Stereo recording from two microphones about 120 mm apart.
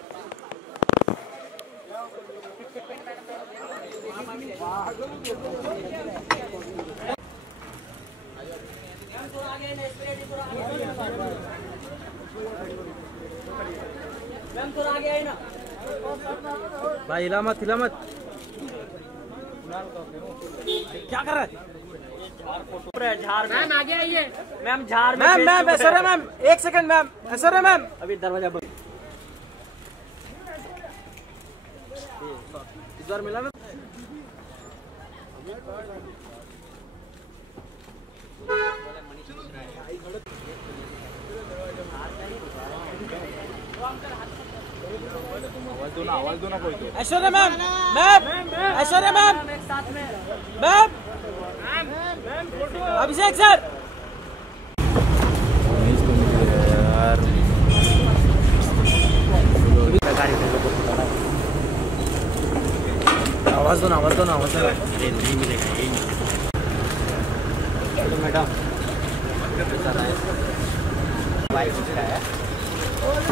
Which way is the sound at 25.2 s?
15° right (ahead or behind).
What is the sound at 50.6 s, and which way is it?
A man's voice, 55° right (ahead or behind).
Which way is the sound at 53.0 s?
55° right (ahead or behind).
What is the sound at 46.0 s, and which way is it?
Speech, 20° right (ahead or behind).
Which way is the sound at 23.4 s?
25° right (ahead or behind).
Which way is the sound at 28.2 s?
40° right (ahead or behind).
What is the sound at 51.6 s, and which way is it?
Boat, 20° right (ahead or behind).